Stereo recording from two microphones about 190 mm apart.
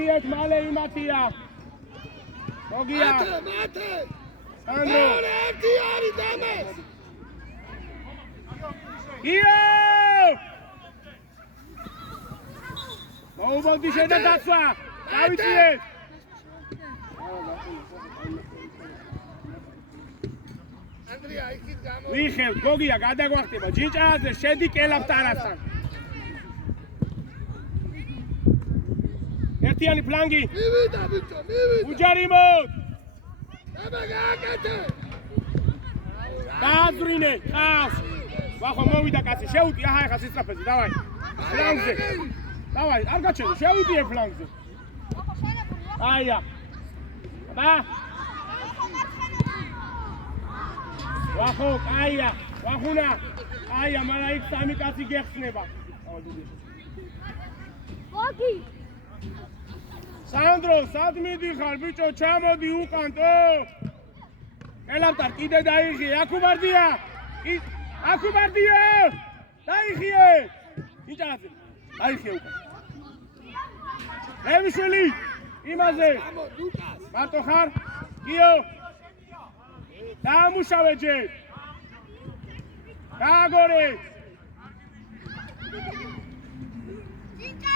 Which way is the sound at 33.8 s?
60° right (ahead or behind).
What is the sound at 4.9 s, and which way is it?
Speech, 40° right (ahead or behind).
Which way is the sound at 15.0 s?
50° right (ahead or behind).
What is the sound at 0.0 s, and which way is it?
Speech, 40° left (ahead or behind).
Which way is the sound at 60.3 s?
50° left (ahead or behind).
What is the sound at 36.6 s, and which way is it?
Speech, 25° left (ahead or behind).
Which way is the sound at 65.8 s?
55° left (ahead or behind).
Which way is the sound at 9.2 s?
55° left (ahead or behind).